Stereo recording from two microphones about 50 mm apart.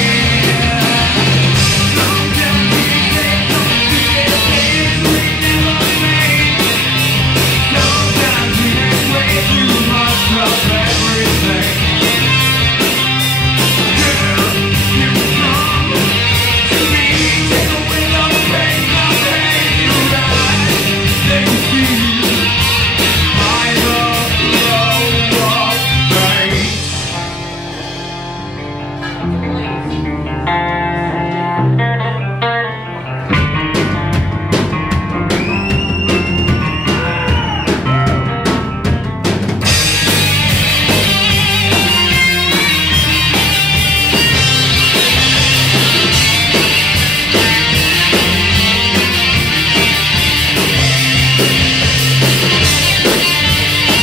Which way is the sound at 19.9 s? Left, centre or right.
Centre.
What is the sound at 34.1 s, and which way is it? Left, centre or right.
Music, centre.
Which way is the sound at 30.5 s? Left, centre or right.
Centre.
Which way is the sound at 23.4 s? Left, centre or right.
Centre.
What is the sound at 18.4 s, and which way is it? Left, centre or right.
Music, left.